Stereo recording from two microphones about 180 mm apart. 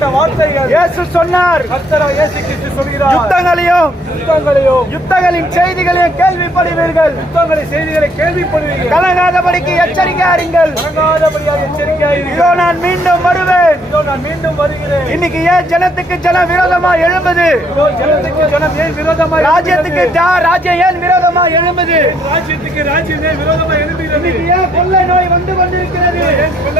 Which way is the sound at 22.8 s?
50° right (ahead or behind).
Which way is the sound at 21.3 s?
30° right (ahead or behind).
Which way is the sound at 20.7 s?
10° right (ahead or behind).